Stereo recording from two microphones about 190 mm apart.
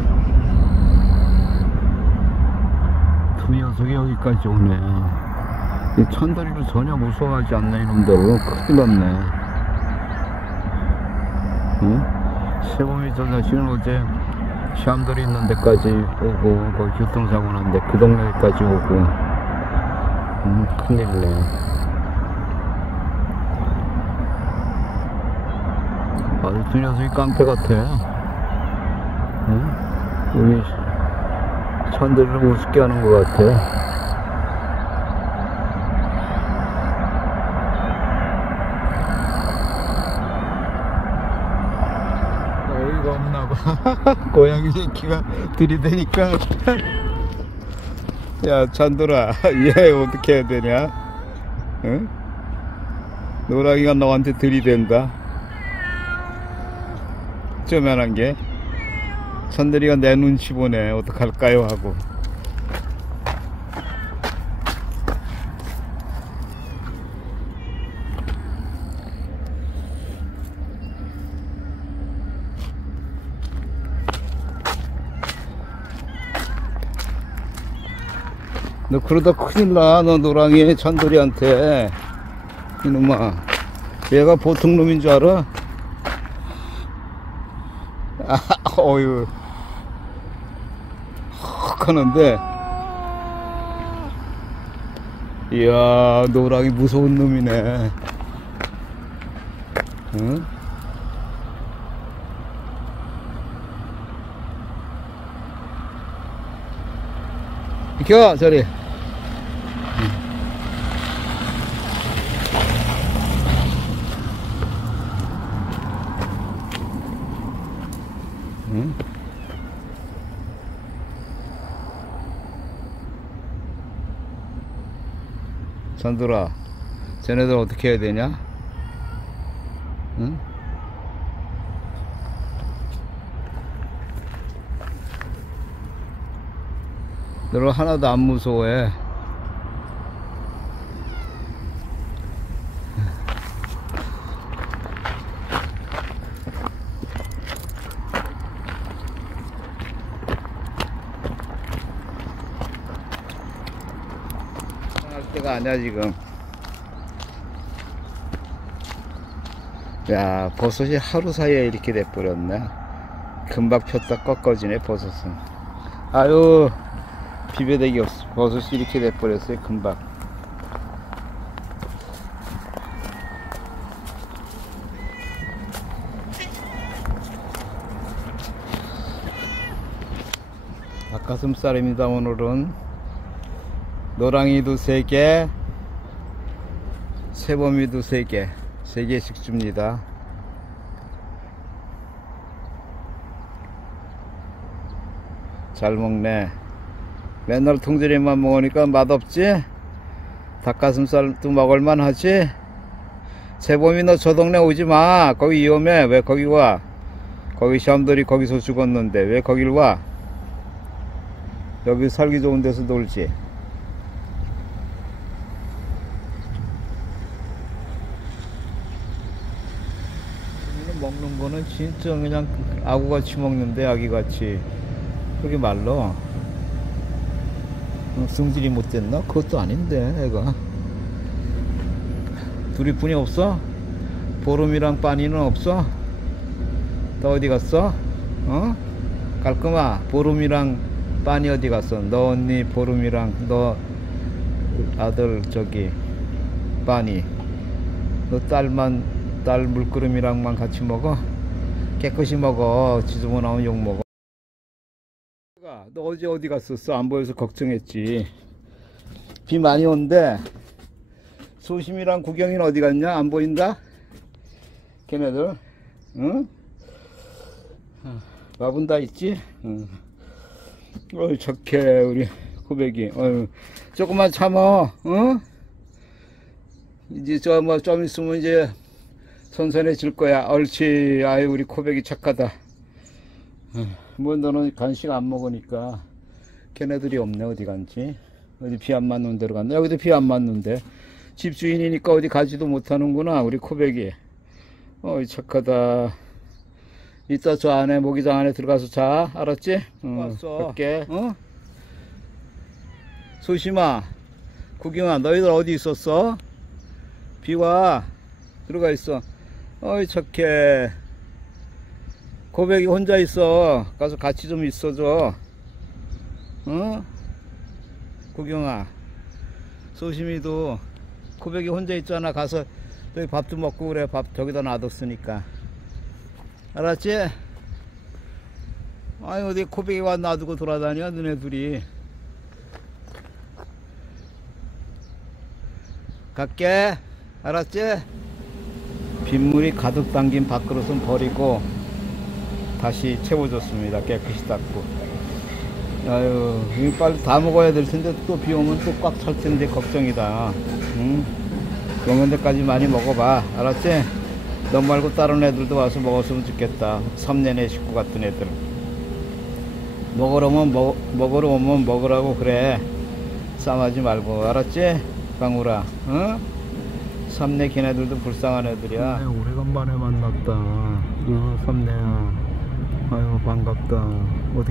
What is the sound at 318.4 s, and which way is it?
A man's voice, 10° right (ahead or behind).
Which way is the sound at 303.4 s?
Centre (ahead or behind).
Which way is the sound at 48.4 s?
Centre (ahead or behind).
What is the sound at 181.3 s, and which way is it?
Speech, 10° right (ahead or behind).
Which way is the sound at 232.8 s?
5° right (ahead or behind).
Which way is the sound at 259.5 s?
25° right (ahead or behind).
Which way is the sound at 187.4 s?
5° right (ahead or behind).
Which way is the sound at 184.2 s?
5° right (ahead or behind).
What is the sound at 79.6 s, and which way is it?
Speech, 5° left (ahead or behind).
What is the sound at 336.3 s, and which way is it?
Speech, centre (ahead or behind).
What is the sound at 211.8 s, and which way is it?
Speech, 10° right (ahead or behind).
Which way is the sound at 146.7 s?
15° right (ahead or behind).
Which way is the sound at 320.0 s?
Centre (ahead or behind).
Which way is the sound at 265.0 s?
10° left (ahead or behind).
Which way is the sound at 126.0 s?
Centre (ahead or behind).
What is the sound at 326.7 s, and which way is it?
Speech, 5° right (ahead or behind).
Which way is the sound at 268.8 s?
Centre (ahead or behind).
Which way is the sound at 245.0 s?
10° right (ahead or behind).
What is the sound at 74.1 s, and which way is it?
Whip, 5° right (ahead or behind).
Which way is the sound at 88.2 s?
Centre (ahead or behind).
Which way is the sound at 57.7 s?
5° left (ahead or behind).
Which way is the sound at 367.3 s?
5° right (ahead or behind).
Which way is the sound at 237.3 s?
5° right (ahead or behind).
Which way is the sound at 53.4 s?
5° left (ahead or behind).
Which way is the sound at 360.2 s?
5° right (ahead or behind).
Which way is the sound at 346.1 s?
5° right (ahead or behind).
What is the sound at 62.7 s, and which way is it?
Walk, 15° right (ahead or behind).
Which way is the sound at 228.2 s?
20° right (ahead or behind).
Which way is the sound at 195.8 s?
5° right (ahead or behind).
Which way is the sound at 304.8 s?
5° right (ahead or behind).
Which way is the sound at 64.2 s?
15° right (ahead or behind).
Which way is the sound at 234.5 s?
Centre (ahead or behind).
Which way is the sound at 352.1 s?
10° right (ahead or behind).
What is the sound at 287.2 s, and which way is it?
A man's voice, 20° right (ahead or behind).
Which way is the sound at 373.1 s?
15° right (ahead or behind).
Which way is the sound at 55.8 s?
Centre (ahead or behind).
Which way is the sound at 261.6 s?
30° right (ahead or behind).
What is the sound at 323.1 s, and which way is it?
A man's voice, 10° right (ahead or behind).